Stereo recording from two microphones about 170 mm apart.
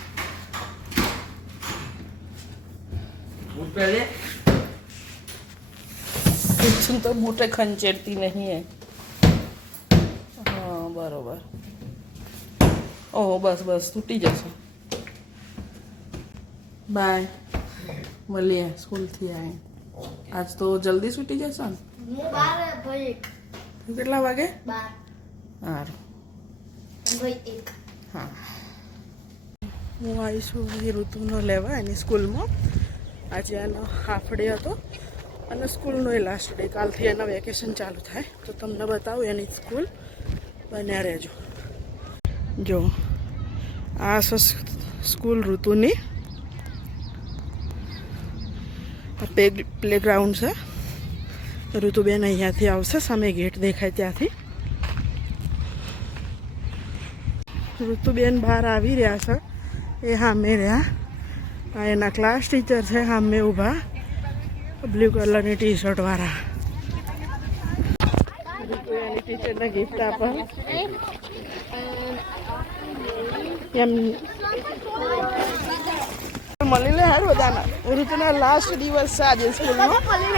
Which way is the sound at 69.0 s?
20° left (ahead or behind).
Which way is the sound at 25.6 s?
15° left (ahead or behind).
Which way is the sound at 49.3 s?
5° left (ahead or behind).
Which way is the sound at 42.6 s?
5° left (ahead or behind).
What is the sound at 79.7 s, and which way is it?
Speech, 15° left (ahead or behind).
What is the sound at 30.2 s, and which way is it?
Speech, 10° left (ahead or behind).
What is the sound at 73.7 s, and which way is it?
Speech, 30° left (ahead or behind).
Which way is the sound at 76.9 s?
25° left (ahead or behind).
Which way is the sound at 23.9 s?
15° left (ahead or behind).